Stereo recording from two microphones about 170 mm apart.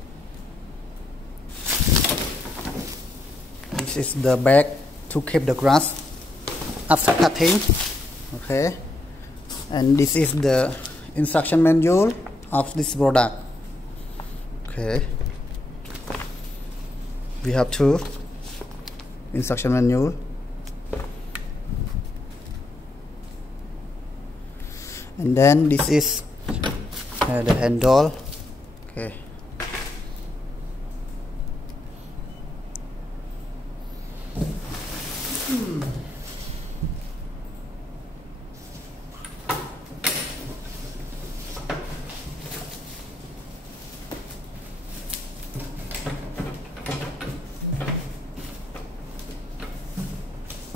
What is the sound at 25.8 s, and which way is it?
Speech, centre (ahead or behind).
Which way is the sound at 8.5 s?
15° left (ahead or behind).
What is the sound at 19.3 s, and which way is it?
Speech, 15° left (ahead or behind).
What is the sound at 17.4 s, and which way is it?
Speech, 5° left (ahead or behind).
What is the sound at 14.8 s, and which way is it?
Speech, 5° left (ahead or behind).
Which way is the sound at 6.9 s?
Centre (ahead or behind).